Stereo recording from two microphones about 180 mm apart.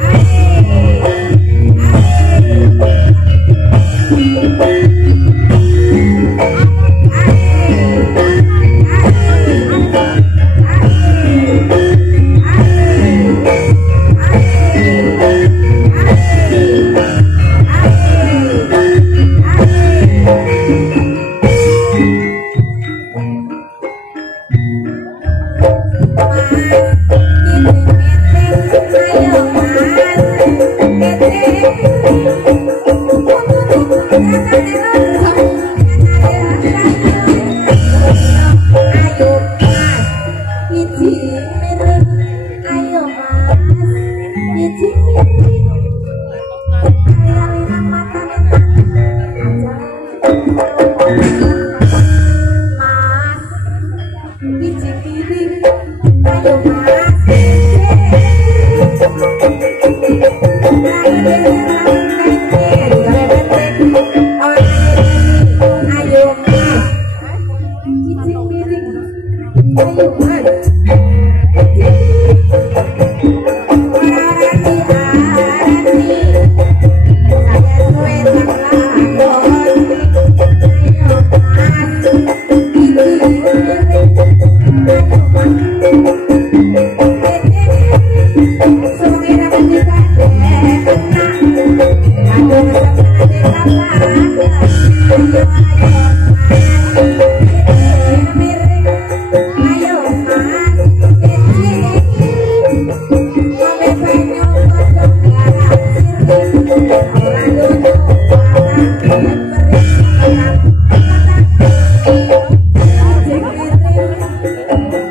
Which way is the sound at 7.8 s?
55° right (ahead or behind).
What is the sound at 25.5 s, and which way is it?
Music, 50° right (ahead or behind).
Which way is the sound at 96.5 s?
55° right (ahead or behind).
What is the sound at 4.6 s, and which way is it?
Music, 35° right (ahead or behind).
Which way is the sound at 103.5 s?
55° right (ahead or behind).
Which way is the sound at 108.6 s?
55° right (ahead or behind).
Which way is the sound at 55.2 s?
55° right (ahead or behind).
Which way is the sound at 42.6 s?
60° right (ahead or behind).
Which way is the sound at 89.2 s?
55° right (ahead or behind).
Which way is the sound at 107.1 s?
55° right (ahead or behind).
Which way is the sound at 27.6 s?
40° right (ahead or behind).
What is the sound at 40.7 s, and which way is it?
Music, 60° right (ahead or behind).